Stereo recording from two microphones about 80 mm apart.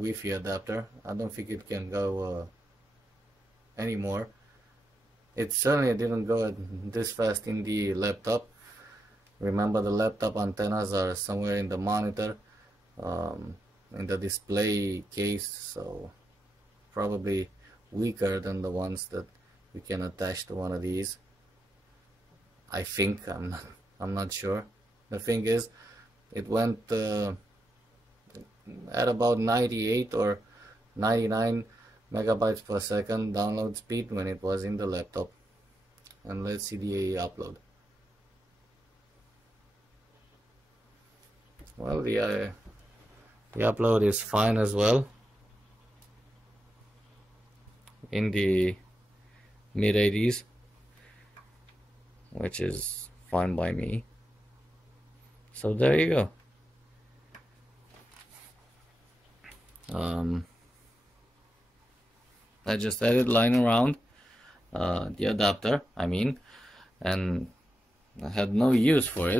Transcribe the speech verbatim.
Wi-Fi adapter. I don't think it can go uh, anymore. It certainly didn't go this fast in the laptop. Remember, the laptop antennas are somewhere in the monitor, um, in the display case, so probably weaker than the ones that we can attach to one of these. I think. I'm not, I'm not sure. The thing is, it went uh, at about ninety-eight or ninety-nine megabytes per second download speed when it was in the laptop. And let's see the upload. Well, the, uh, the upload is fine as well, in the mid eighties, which is fine by me. So there you go. Um, I just had it lying around, uh, the adapter, I mean, and I had no use for it.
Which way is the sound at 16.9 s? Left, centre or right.
Right.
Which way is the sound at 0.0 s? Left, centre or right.
Right.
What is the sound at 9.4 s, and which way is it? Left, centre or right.
A man's voice, right.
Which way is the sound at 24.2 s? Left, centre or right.
Right.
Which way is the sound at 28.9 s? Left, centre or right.
Right.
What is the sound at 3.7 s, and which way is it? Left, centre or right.
A man's voice, right.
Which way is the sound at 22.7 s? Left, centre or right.
Right.